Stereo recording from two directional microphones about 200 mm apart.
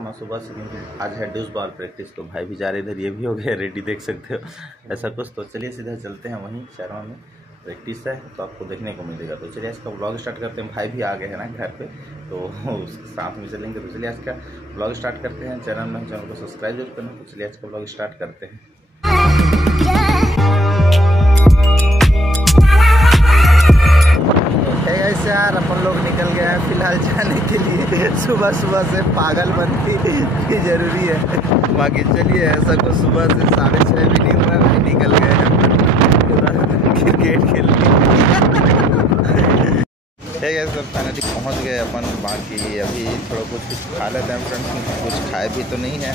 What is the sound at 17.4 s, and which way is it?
Speech, 15° right (ahead or behind).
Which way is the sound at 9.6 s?
20° right (ahead or behind).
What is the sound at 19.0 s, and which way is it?
Music, centre (ahead or behind).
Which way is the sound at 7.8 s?
15° right (ahead or behind).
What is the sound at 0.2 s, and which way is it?
A man's voice, 15° right (ahead or behind).